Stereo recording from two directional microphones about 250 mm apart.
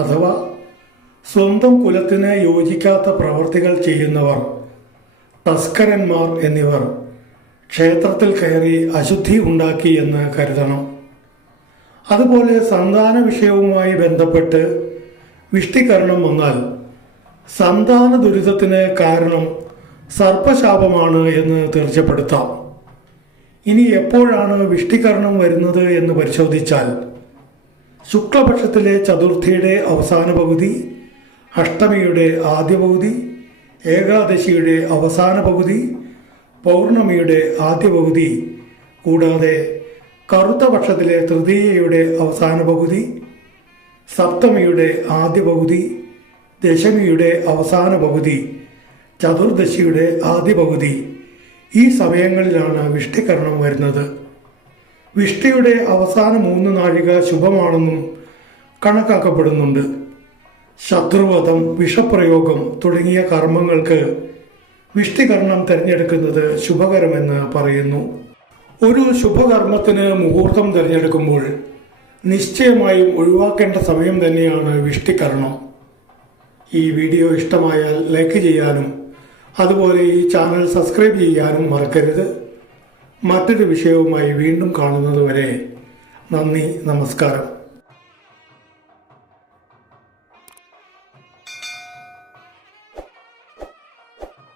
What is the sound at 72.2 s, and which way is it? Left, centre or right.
Speech, right.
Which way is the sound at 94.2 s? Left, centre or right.
Centre.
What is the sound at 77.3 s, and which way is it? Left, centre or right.
Speech, right.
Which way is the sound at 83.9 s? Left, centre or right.
Right.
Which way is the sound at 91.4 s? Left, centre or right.
Centre.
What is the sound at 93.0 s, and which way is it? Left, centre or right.
Music, centre.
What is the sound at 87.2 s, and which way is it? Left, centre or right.
Speech, right.